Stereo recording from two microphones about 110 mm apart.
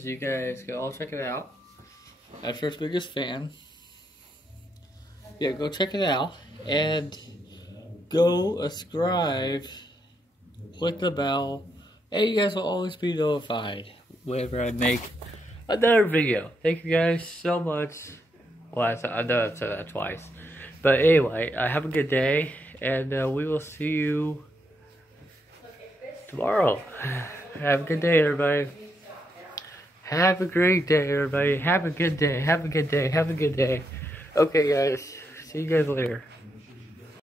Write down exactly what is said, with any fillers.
You guys go all check it out. That's our biggest fan. Yeah, go check it out. And go subscribe. Click the bell. And you guys will always be notified whenever I make another video. Thank you guys so much. Well, I know I've said that twice. But anyway, uh, have a good day. And uh, we will see you tomorrow. Have a good day, everybody. Have a great day, everybody. Have a good day. Have a good day. Have a good day. Okay, guys. See you guys later.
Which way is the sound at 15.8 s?
15° left (ahead or behind).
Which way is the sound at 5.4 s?
40° left (ahead or behind).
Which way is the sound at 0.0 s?
25° left (ahead or behind).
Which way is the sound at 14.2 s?
75° left (ahead or behind).